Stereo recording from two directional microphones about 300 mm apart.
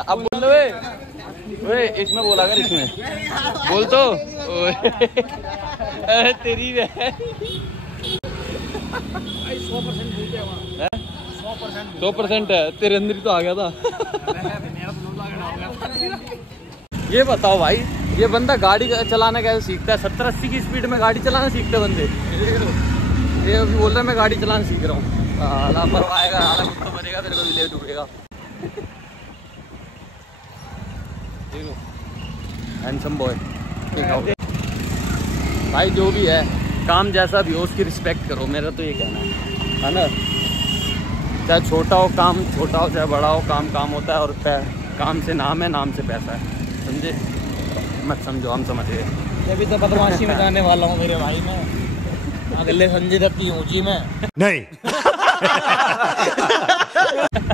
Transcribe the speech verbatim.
अब बोल वे वे इसमें बोला कर, इसमें बोल तो तेरी सौ परसेंट है तेरे अंदर ही तो आ गया था। ये बताओ भाई, ये बंदा गाड़ी चलाना कैसे सीखता है? सत्तर अस्सी की स्पीड में गाड़ी चलाना सीखते बंदे। ये अभी बोल रहा है मैं गाड़ी चलाना सीख रहा हूँ। लापरवाहेगा, कुत्ता मरेगा, तेरे को भी ले डूबेगा। देखो हैंडसम बॉय भाई, जो भी है काम जैसा भी हो उसकी रिस्पेक्ट करो, मेरा तो ये कहना है, है ना। चाहे छोटा हो काम छोटा हो, चाहे बड़ा हो काम काम होता है। और काम से नाम है, नाम से पैसा है, समझे? मत समझो, हम समझ गए। अभी तो बदमाशी में जाने वाला हूँ मेरे भाई, मैं अगले संजय दत्त की ऊँची में नहीं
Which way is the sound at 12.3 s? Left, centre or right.
Centre.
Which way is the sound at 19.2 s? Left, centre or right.
Centre.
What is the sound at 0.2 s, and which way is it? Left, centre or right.
Speech, centre.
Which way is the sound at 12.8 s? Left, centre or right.
Centre.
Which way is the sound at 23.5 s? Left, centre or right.
Centre.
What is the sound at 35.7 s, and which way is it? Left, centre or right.
Speech, centre.